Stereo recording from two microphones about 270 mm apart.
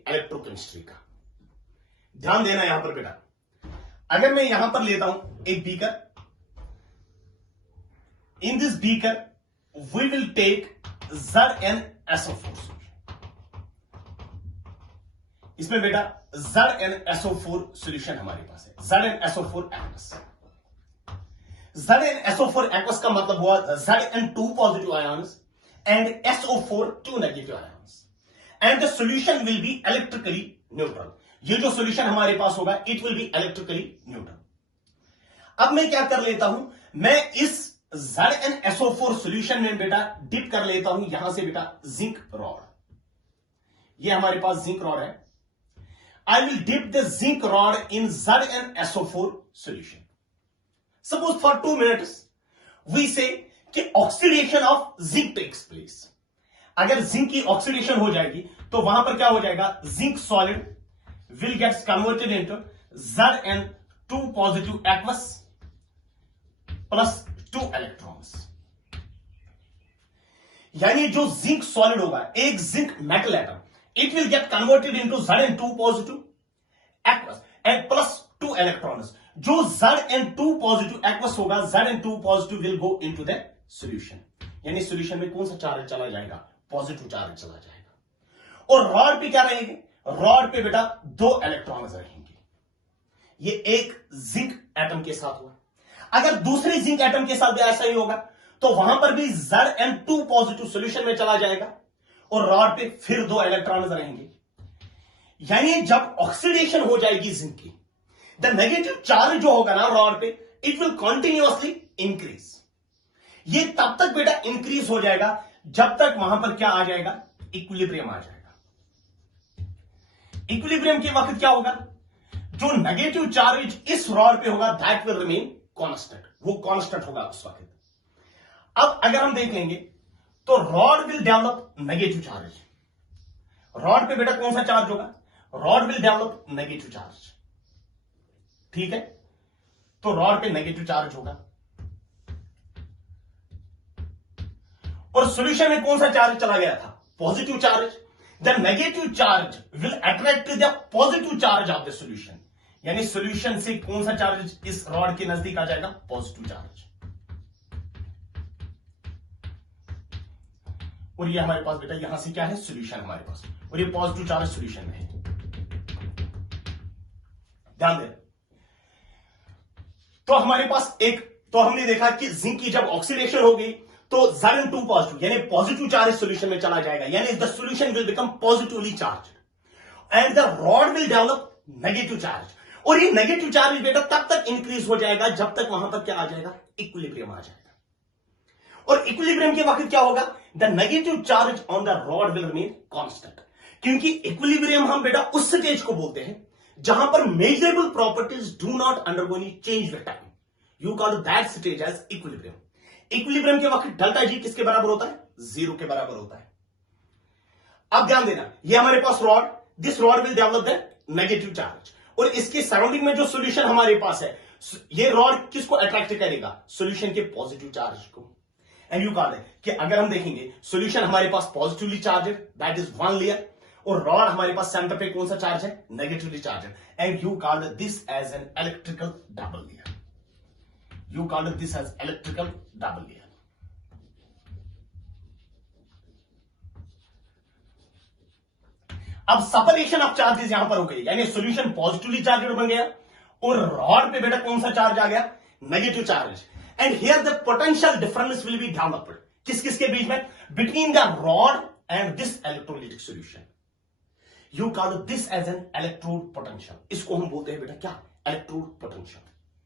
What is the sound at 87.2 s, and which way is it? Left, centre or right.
A man's voice, centre.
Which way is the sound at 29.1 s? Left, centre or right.
Centre.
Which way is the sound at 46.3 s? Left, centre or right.
Centre.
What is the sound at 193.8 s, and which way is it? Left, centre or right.
Speech, centre.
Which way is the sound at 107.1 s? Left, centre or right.
Centre.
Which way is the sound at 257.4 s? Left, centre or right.
Centre.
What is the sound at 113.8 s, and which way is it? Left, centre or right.
Speech, centre.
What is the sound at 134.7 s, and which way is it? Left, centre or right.
A man's voice, centre.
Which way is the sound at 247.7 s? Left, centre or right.
Centre.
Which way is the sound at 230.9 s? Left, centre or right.
Centre.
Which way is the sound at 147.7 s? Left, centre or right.
Centre.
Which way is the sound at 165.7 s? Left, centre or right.
Centre.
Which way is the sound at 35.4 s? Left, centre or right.
Centre.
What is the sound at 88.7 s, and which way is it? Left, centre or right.
A man's voice, centre.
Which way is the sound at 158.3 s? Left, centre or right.
Centre.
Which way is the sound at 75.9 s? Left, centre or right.
Centre.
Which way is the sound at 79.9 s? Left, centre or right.
Centre.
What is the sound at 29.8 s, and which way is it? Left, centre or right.
A man's voice, centre.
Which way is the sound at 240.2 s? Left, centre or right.
Centre.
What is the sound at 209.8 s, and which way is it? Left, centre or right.
Speech, centre.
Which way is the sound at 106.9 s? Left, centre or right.
Centre.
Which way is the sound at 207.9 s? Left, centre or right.
Centre.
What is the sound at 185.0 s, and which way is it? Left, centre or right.
Speech, centre.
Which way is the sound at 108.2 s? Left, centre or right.
Centre.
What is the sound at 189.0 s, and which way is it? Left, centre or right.
Speech, centre.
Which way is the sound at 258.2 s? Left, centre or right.
Centre.